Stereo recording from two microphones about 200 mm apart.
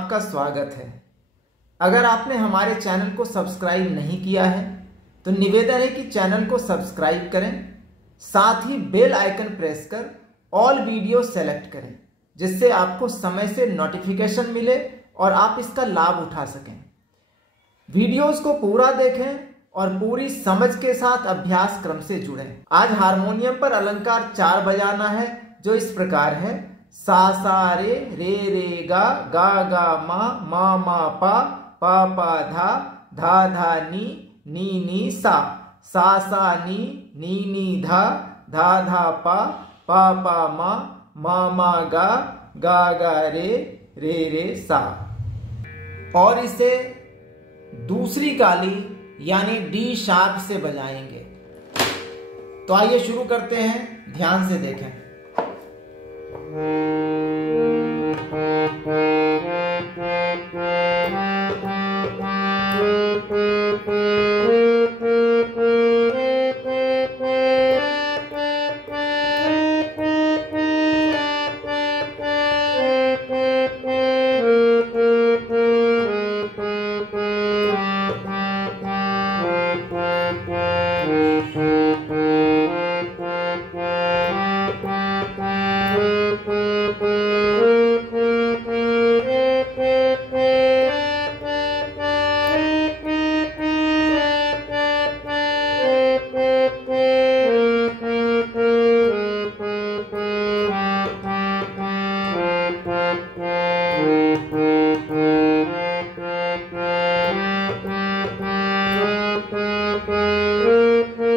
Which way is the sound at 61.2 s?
5° right (ahead or behind).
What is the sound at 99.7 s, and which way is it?
Music, 5° right (ahead or behind).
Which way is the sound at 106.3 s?
10° right (ahead or behind).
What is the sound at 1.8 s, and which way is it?
A woman's voice, 20° right (ahead or behind).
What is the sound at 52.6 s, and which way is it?
A man's voice, 25° right (ahead or behind).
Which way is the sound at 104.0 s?
10° right (ahead or behind).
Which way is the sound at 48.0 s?
25° right (ahead or behind).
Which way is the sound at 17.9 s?
20° right (ahead or behind).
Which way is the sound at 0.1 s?
20° right (ahead or behind).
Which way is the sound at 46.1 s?
25° right (ahead or behind).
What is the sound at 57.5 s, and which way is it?
Music, 10° right (ahead or behind).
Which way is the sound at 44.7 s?
20° right (ahead or behind).